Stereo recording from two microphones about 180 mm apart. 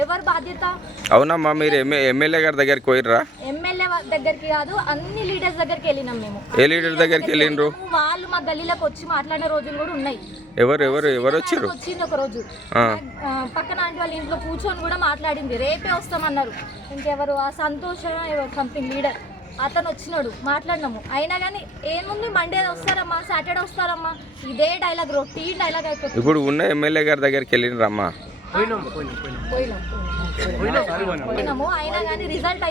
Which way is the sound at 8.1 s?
30° left (ahead or behind).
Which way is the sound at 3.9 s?
35° left (ahead or behind).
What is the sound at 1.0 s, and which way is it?
Speech, centre (ahead or behind).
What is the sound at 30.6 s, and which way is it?
A man's voice, 10° left (ahead or behind).